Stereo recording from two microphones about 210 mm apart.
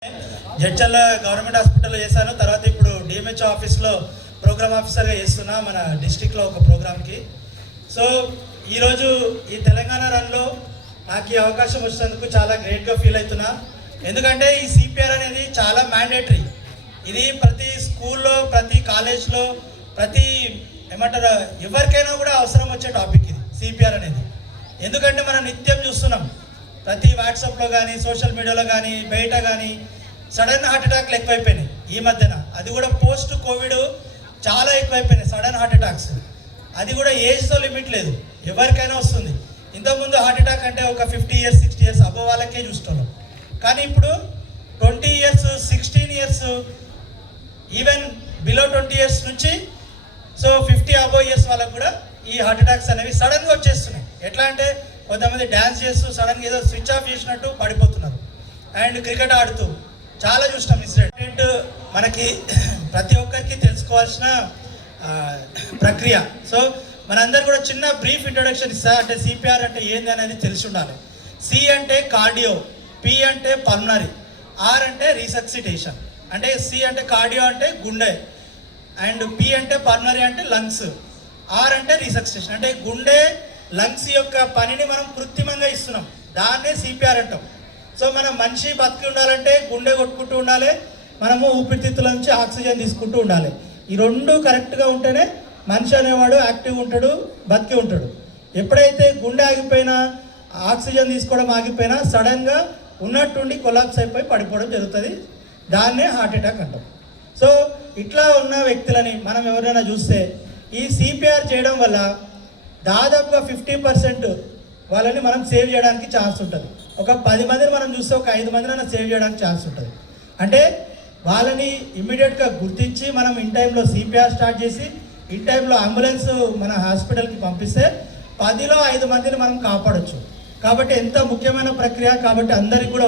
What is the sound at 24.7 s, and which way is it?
A man's voice, 55° right (ahead or behind).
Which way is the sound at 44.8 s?
55° right (ahead or behind).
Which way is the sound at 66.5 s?
55° right (ahead or behind).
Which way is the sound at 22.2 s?
50° right (ahead or behind).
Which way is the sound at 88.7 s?
55° right (ahead or behind).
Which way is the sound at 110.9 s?
60° right (ahead or behind).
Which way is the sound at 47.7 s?
55° right (ahead or behind).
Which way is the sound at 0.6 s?
55° right (ahead or behind).